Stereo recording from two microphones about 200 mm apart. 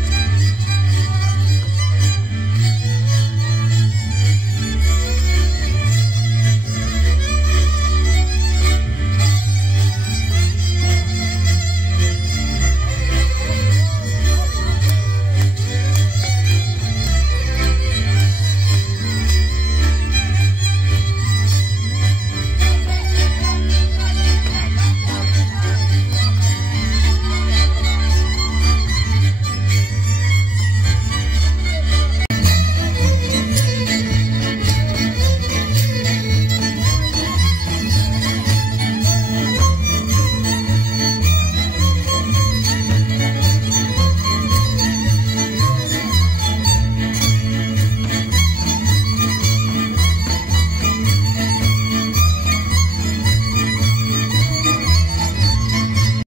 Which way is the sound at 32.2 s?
45° right (ahead or behind).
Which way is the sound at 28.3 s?
45° left (ahead or behind).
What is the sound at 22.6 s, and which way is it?
Music, 45° left (ahead or behind).